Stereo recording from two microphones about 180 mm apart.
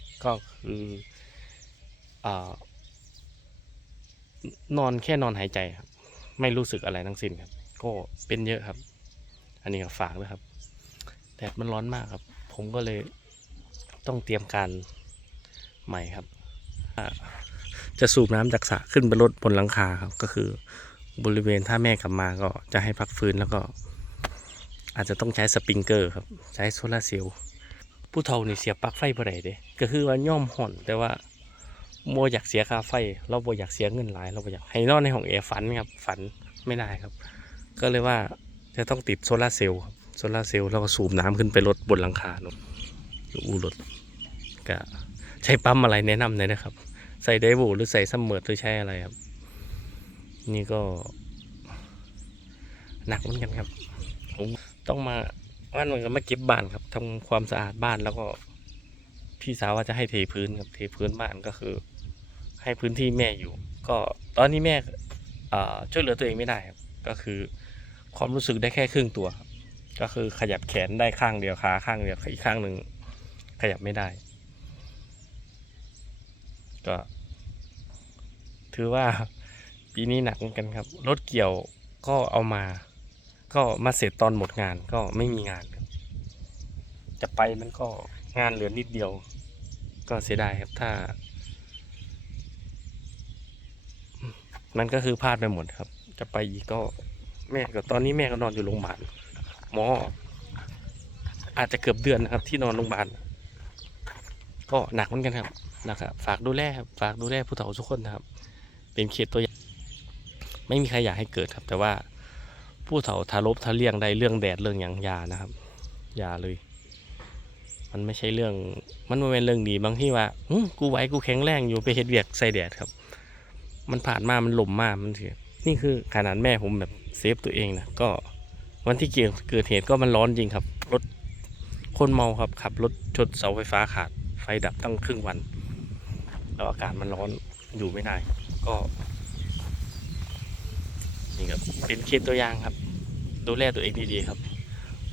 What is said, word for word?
ก็คืออ่านอนแค่นอนหายใจครับไม่รู้สึกอะไรทั้งสิ้นครับก็เป็นเยอะครับอันนี้ก็ฝากด้วยครับแดดมันร้อนมากครับผมก็เลยต้องเตรียมการใหม่ครับจะสูบน้ำจากสระขึ้นไปรถบนหลังคาครับก็คือบริเวณถ้าแม่กลับมาก็จะให้พักฟื้นแล้วก็อาจจะต้องใช้สปริงเกอร์ครับใช้โซลาร์เซลล์ผู้เฒ่านี่เสียบปลั๊กไฟบ่ได้เด้ก็คือว่าย่อมห่อนแต่ว่าโมอยากเสียค่าไฟเราโมอยากเสียเงินหลายเราโมอยากให้นอนในห้องแอร์ฝันครับฝันไม่ได้ครับก็เลยว่าจะต้องติดโซลาร์เซลล์ครับโซลาร์เซลล์แล้วก็สูบน้ำขึ้นไปรถบนหลังคาอูรถก็ใช้ปั๊มอะไรแนะนำเลยนะครับใส่ไดโวหรือใส่ซัมเมอร์หรือใช้อะไรครับนี่ก็หนักเหมือนกันครับผมต้องมาวันวันก็มาเก็บบ้านครับทำความสะอาดบ้านแล้วก็พี่สาวว่าจะให้เทพื้นครับเทพื้นบ้านก็คือให้พื้นที่แม่อยู่ก็ตอนนี้แม่ช่วยเหลือตัวเองไม่ได้ครับก็คือความรู้สึกได้แค่ครึ่งตัวครับก็คือขยับแขนได้ข้างเดียวขาข้างเดียวอีกข้างหนึ่งขยับไม่ได้ก็ถือว่าปีนี้หนักเหมือนกันครับรถเกี่ยวก็เอามาก็มาเสร็จตอนหมดงานก็ไม่มีงานจะไปมันก็งานเหลือนิดเดียวก็เสียดายครับถ้ามันก็คือพลาดไปหมดครับจะไปอีกก็แม่ก็ตอนนี้แม่ก็นอนอยู่โรงพยาบาลหมออาจจะเกือบเดือนนะครับที่นอนโรงพยาบาลก็หนักเหมือนกันครับนะครับฝากดูแลครับฝากดูแลผู้เฒ่าทุกคนนะครับเป็นเคสตัวอย่างไม่มีใครอยากให้เกิดครับแต่ว่าผู้เฒ่าทารบทาเลี่ยงได้เรื่องแดดเรื่องอย่างยานะครับยาเลยมันไม่ใช่เรื่องมันไม่เป็นเรื่องดีบางที่ว่ากูไหวกูแข็งแรงอยู่ไปเฮ็ดเวียกใส่แดดครับมันผ่านมามันหล่มมากมันถือนี่คือขนาดแม่ผมแบบเซฟตัวเองนะก็วันที่เกิดเกิดเหตุก็มันร้อนจริงครับรถคนเมาครับขับรถชนเสาไฟฟ้าขาดไฟดับตั้งครึ่งวันแล้วอากาศมันร้อนอยู่ไม่ได้ก็นี่ครับเป็นเคสตัวอย่างครับดูแลตัวเองดีๆครับ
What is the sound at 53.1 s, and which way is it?
Speech, 5° left (ahead or behind).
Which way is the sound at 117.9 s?
5° left (ahead or behind).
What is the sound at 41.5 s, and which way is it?
Speech, 10° left (ahead or behind).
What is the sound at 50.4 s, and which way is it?
Speech, 10° left (ahead or behind).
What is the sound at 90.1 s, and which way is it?
Speech, 5° left (ahead or behind).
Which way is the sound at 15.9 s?
Centre (ahead or behind).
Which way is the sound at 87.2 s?
15° left (ahead or behind).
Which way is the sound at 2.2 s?
5° left (ahead or behind).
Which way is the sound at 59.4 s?
5° left (ahead or behind).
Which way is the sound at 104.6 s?
5° left (ahead or behind).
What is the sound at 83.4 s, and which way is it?
Speech, 5° left (ahead or behind).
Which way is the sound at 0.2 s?
5° left (ahead or behind).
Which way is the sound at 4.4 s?
Centre (ahead or behind).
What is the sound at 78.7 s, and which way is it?
Speech, 5° left (ahead or behind).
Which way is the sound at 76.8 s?
5° left (ahead or behind).